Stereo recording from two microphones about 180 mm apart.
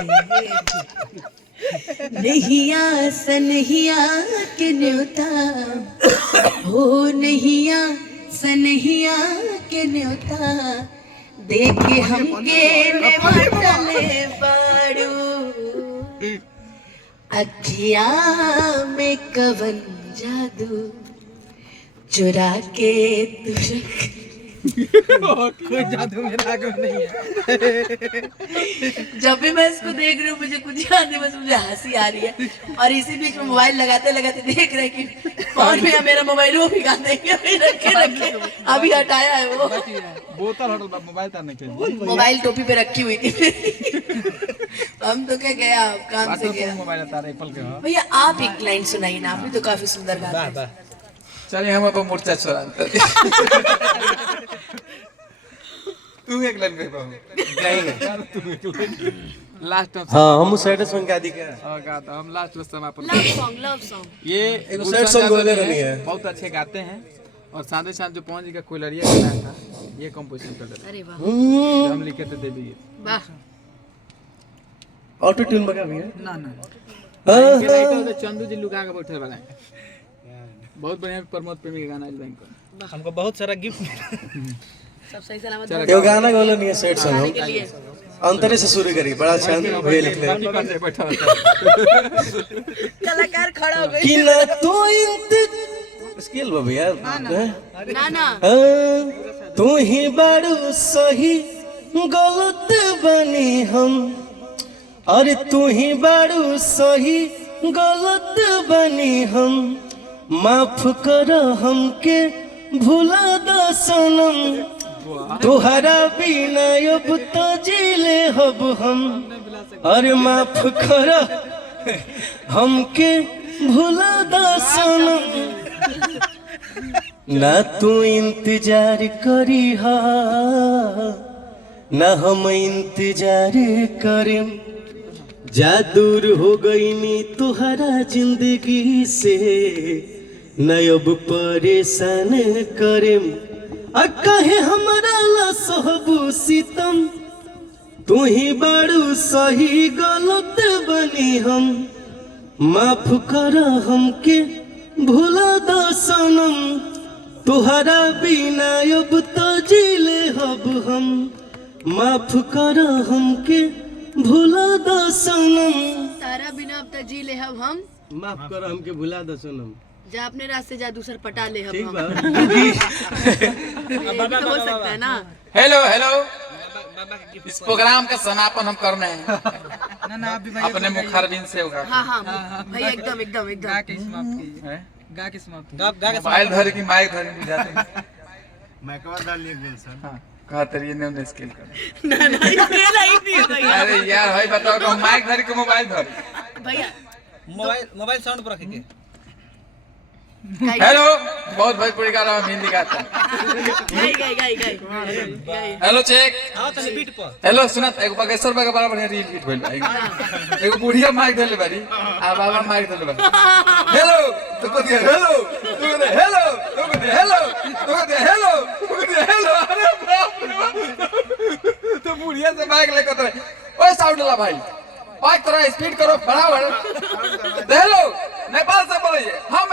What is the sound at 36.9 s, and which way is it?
Speech, 35° right (ahead or behind).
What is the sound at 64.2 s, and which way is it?
A man's voice, 25° right (ahead or behind).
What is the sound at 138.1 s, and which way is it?
Music, 45° left (ahead or behind).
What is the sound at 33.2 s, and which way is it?
A man's voice, 40° right (ahead or behind).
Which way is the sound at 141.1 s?
45° left (ahead or behind).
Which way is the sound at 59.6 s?
20° right (ahead or behind).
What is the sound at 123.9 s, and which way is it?
Music, 10° right (ahead or behind).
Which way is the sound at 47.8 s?
40° right (ahead or behind).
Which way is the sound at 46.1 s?
15° right (ahead or behind).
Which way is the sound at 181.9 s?
20° left (ahead or behind).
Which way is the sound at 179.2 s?
10° right (ahead or behind).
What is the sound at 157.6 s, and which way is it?
Music, 45° left (ahead or behind).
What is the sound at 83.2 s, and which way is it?
Speech, 5° left (ahead or behind).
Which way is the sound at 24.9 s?
35° right (ahead or behind).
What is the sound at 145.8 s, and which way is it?
Music, 40° left (ahead or behind).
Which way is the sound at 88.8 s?
20° right (ahead or behind).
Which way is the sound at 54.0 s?
50° left (ahead or behind).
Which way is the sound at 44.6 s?
15° right (ahead or behind).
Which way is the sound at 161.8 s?
45° left (ahead or behind).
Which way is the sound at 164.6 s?
40° left (ahead or behind).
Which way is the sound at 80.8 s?
20° right (ahead or behind).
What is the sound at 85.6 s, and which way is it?
A man's voice, 20° right (ahead or behind).